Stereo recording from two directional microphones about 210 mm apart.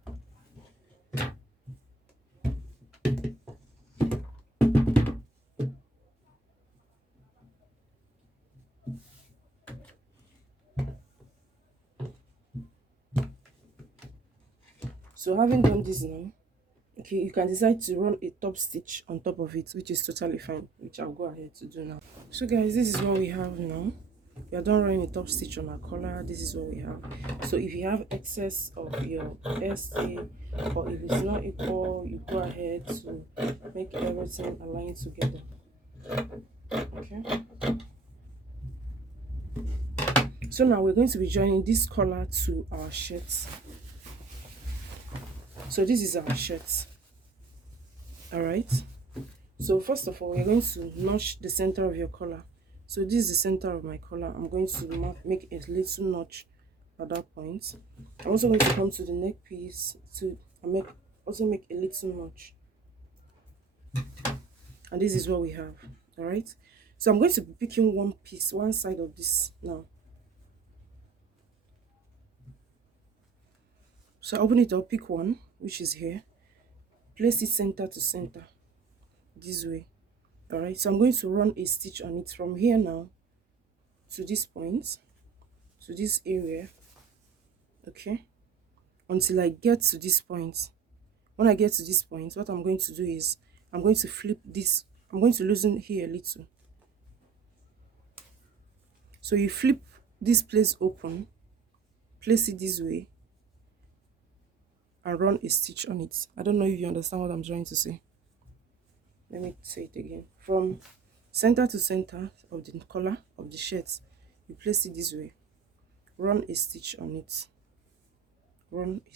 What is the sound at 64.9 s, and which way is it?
Speech, 45° right (ahead or behind).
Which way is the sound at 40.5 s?
45° right (ahead or behind).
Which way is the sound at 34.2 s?
40° right (ahead or behind).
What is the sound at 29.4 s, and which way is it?
Speech, 5° right (ahead or behind).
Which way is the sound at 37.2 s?
Centre (ahead or behind).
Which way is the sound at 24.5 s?
50° right (ahead or behind).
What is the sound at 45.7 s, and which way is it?
Speech, 45° right (ahead or behind).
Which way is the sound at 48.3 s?
45° right (ahead or behind).